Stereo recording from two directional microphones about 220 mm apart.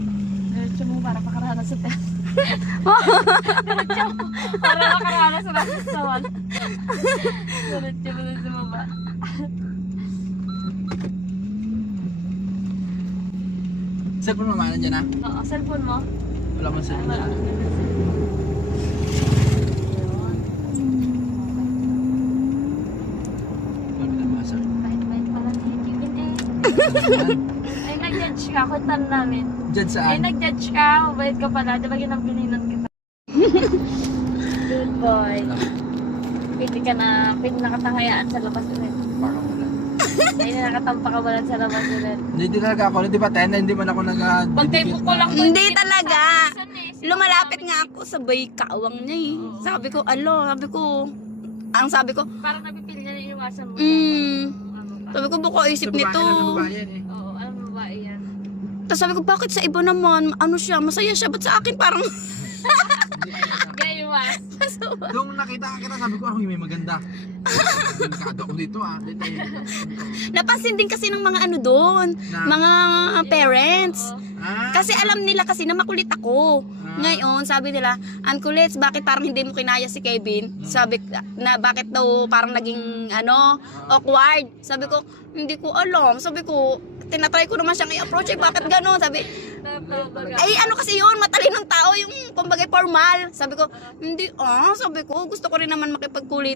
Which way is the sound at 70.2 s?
55° left (ahead or behind).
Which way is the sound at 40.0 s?
60° left (ahead or behind).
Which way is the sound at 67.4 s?
55° left (ahead or behind).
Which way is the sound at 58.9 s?
55° left (ahead or behind).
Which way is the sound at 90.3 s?
55° left (ahead or behind).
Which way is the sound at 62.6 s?
50° left (ahead or behind).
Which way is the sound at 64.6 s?
55° left (ahead or behind).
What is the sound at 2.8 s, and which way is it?
A woman's voice, 15° left (ahead or behind).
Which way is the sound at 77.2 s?
55° left (ahead or behind).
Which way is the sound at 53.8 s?
55° left (ahead or behind).